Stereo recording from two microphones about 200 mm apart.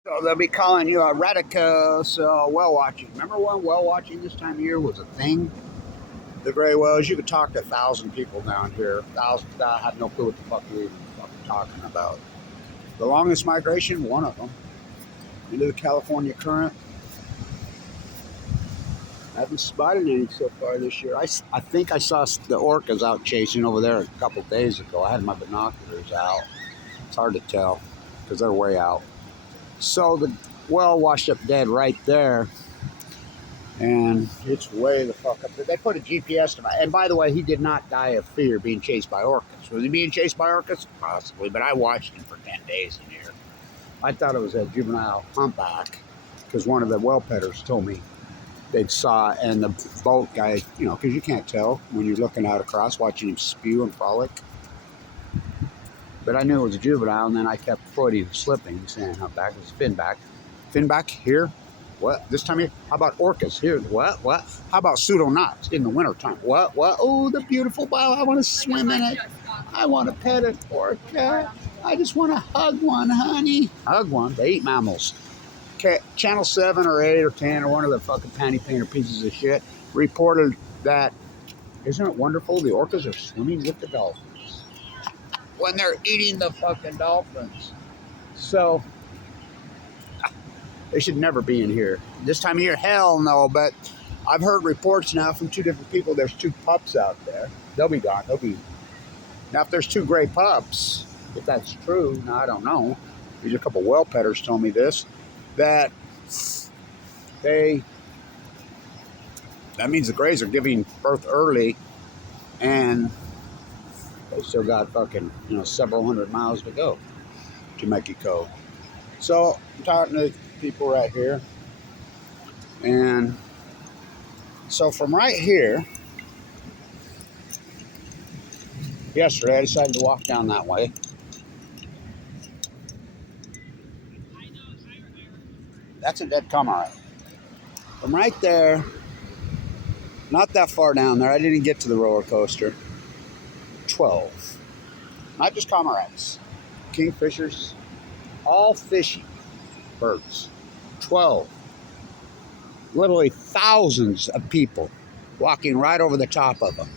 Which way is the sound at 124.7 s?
55° left (ahead or behind).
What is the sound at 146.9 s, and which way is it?
Speech, 50° left (ahead or behind).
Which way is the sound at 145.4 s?
40° left (ahead or behind).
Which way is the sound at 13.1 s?
40° left (ahead or behind).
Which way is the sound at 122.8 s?
50° left (ahead or behind).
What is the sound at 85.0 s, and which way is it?
Speech, 50° left (ahead or behind).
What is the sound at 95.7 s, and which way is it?
Speech, 35° left (ahead or behind).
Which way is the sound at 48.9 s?
60° left (ahead or behind).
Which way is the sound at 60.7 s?
50° left (ahead or behind).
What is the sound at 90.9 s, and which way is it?
Speech, 55° left (ahead or behind).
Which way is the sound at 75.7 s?
45° left (ahead or behind).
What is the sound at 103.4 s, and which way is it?
Speech, 35° left (ahead or behind).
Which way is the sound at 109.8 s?
45° left (ahead or behind).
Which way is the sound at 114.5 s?
70° left (ahead or behind).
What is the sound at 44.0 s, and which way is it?
Speech, 50° left (ahead or behind).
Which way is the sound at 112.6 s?
50° left (ahead or behind).